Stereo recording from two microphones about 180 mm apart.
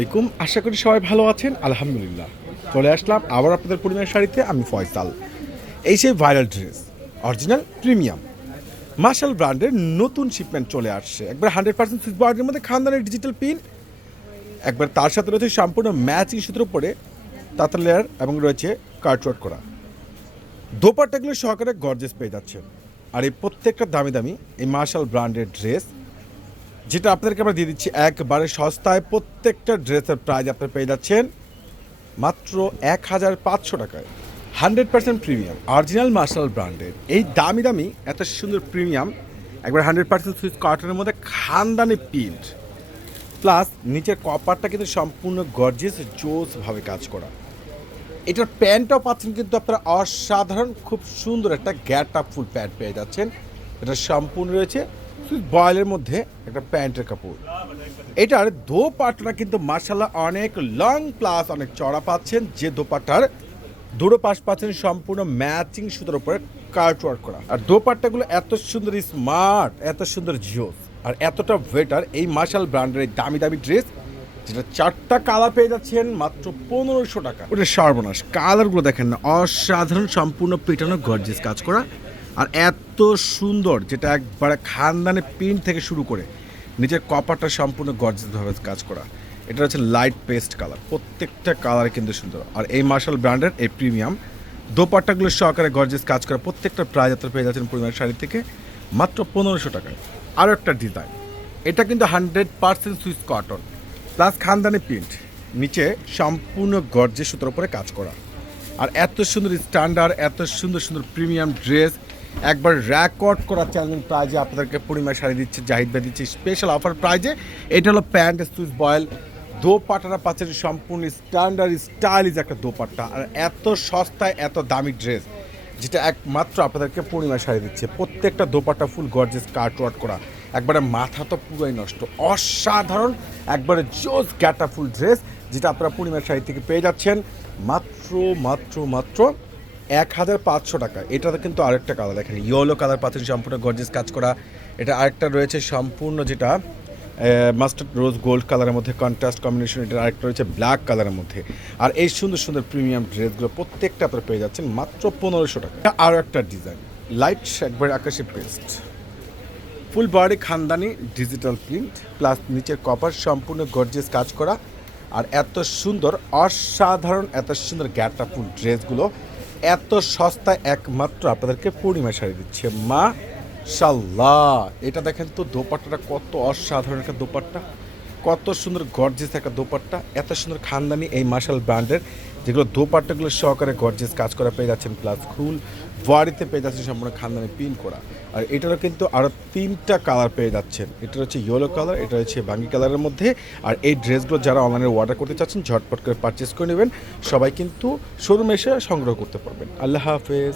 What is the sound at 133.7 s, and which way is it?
Speech, 10° right (ahead or behind).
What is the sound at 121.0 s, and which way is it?
A man's voice, 20° right (ahead or behind).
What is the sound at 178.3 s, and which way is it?
Speech, 5° right (ahead or behind).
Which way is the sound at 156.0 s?
5° left (ahead or behind).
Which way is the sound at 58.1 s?
5° right (ahead or behind).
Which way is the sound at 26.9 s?
5° right (ahead or behind).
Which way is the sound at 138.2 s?
Centre (ahead or behind).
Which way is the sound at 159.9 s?
Centre (ahead or behind).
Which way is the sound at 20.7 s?
Centre (ahead or behind).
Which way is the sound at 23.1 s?
10° right (ahead or behind).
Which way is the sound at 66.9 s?
Centre (ahead or behind).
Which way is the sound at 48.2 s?
5° left (ahead or behind).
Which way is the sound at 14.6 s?
5° right (ahead or behind).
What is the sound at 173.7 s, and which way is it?
A man's voice, centre (ahead or behind).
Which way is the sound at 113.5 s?
25° right (ahead or behind).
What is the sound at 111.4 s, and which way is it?
A man's voice, centre (ahead or behind).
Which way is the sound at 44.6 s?
Centre (ahead or behind).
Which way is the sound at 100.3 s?
5° right (ahead or behind).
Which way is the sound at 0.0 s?
5° left (ahead or behind).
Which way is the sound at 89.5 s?
5° right (ahead or behind).